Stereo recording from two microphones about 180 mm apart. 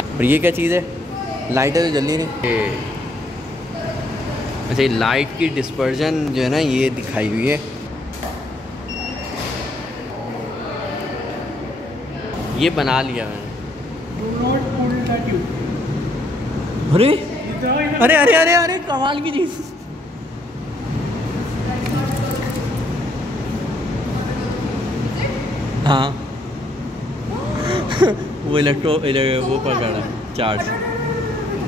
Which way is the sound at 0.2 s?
10° right (ahead or behind).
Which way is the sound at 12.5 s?
Centre (ahead or behind).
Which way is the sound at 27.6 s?
25° right (ahead or behind).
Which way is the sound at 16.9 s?
30° right (ahead or behind).